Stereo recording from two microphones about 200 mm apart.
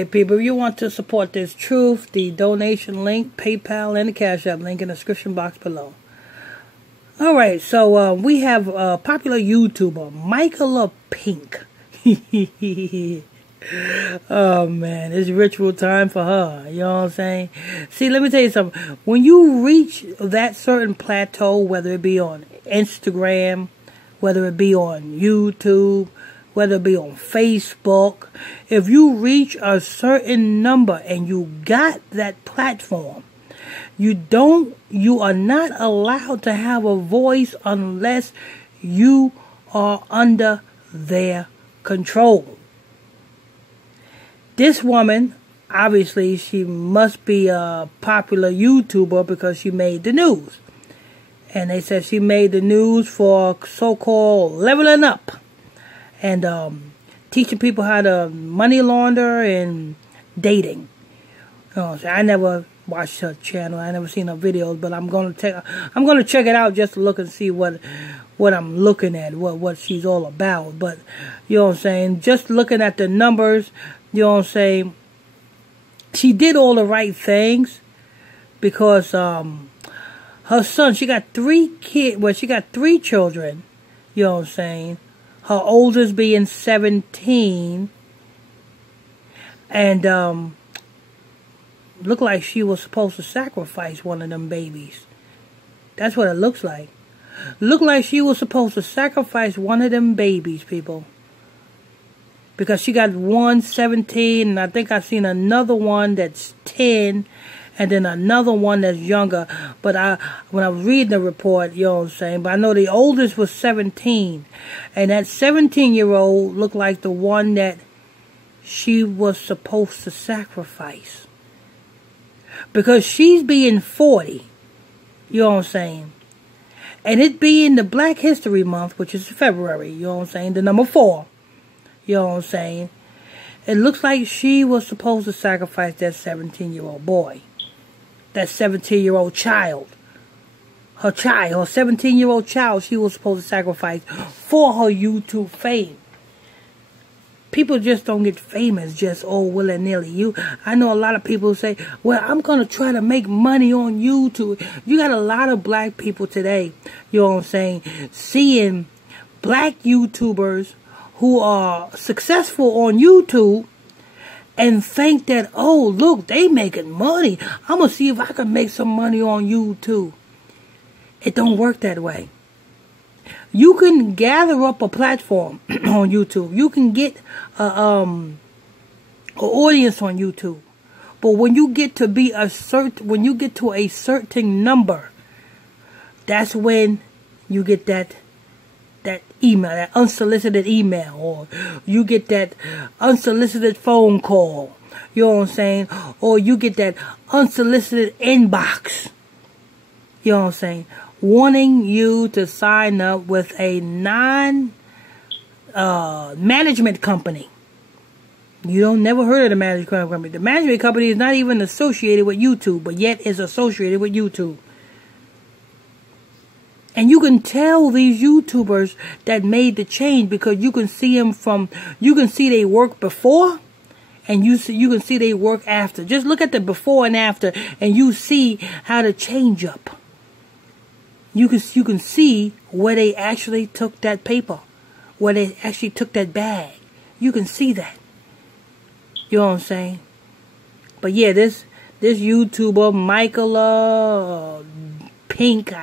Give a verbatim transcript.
People, if you want to support this truth, the donation link, PayPal, and the Cash App link in the description box below. Alright, so uh, we have a uh, popular YouTuber, Michaela Pink. Oh man, it's ritual time for her. You know what I'm saying? See, let me tell you something. When you reach that certain plateau, whether it be on Instagram, whether it be on YouTube, whether it be on Facebook, if you reach a certain number and you got that platform, you don't, you are not allowed to have a voice unless you are under their control. This woman, obviously, she must be a popular YouTuber because she made the news. And they said she made the news for so-called leveling up. And um, teaching people how to money launder and dating. Oh, so I never watched her channel. I never seen her videos, but I'm gonna take. I'm gonna check it out just to look and see what what I'm looking at, what what she's all about. But you know what I'm saying. Just looking at the numbers, you know what I'm saying. She did all the right things because um, her son. She got three kids. Well, she got three children. You know what I'm saying. Her oldest being seventeen. And, um, looked like she was supposed to sacrifice one of them babies. That's what it looks like. Looked like she was supposed to sacrifice one of them babies, people. Because she got one seventeen, and I think I've seen another one that's ten, and then another one that's younger. But I, when I was reading the report, you know what I'm saying, but I know the oldest was seventeen. And that seventeen-year-old looked like the one that she was supposed to sacrifice. Because she's being forty. You know what I'm saying? And it being the Black History Month, which is February, you know what I'm saying, the number four. You know what I'm saying? It looks like she was supposed to sacrifice that seventeen-year-old boy. That seventeen-year-old child. Her child, her seventeen-year-old child, she was supposed to sacrifice for her YouTube fame. People just don't get famous just oh willy-nilly. You, I know a lot of people say, well, I'm going to try to make money on YouTube. You got a lot of black people today, you know what I'm saying, seeing black YouTubers who are successful on YouTube and think that, oh, look, they making money. I'm going to see if I can make some money on YouTube. It don't work that way. You can gather up a platform on YouTube. You can get a, um, an audience on YouTube. But when you get to be a certain, when you get to a certain number, that's when you get that that email, that unsolicited email, or you get that unsolicited phone call. You know what I'm saying? Or you get that unsolicited inbox. You know what I'm saying? Wanting you to sign up with a non uh, management company. You don't never heard of the management company. The management company is not even associated with YouTube, but yet is associated with YouTube. And you can tell these YouTubers that made the change because you can see them from, you can see they work before, and you see, you can see they work after. Just look at the before and after, and you see how to change up. You can, you can see where they actually took that paper, where they actually took that bag. You can see that. You know what I'm saying? But yeah, this this YouTuber, Michaela Pink,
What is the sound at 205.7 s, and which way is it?
A man's voice, 5° right (ahead or behind).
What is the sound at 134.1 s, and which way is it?
Speech, 10° right (ahead or behind).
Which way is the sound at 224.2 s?
5° right (ahead or behind).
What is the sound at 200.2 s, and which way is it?
Speech, 15° right (ahead or behind).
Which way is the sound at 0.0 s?
5° right (ahead or behind).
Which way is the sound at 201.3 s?
15° right (ahead or behind).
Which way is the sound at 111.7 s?
10° right (ahead or behind).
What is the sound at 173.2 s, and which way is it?
A woman's voice, 10° right (ahead or behind).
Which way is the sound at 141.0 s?
10° right (ahead or behind).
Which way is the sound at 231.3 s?
10° right (ahead or behind).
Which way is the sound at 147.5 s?
5° right (ahead or behind).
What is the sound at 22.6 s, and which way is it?
Speech, 5° right (ahead or behind).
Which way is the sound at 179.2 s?
15° right (ahead or behind).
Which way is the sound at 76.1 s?
5° right (ahead or behind).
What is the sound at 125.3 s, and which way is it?
Speech, 10° right (ahead or behind).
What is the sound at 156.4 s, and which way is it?
A woman's voice, 10° right (ahead or behind).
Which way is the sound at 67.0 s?
15° right (ahead or behind).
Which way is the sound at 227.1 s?
Centre (ahead or behind).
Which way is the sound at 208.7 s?
15° right (ahead or behind).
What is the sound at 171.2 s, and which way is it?
A woman's voice, 10° right (ahead or behind).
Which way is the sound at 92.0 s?
10° right (ahead or behind).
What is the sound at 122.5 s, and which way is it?
Speech, 10° right (ahead or behind).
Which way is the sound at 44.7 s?
15° right (ahead or behind).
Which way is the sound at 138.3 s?
5° right (ahead or behind).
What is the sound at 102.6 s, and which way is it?
Speech, 10° right (ahead or behind).